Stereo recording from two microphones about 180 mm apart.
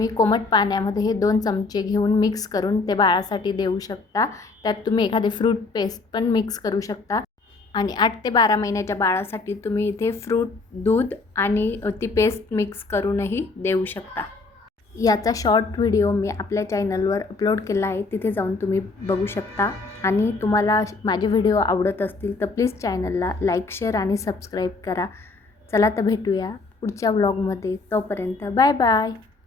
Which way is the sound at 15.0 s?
20° left (ahead or behind).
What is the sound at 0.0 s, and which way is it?
A woman's voice, 20° left (ahead or behind).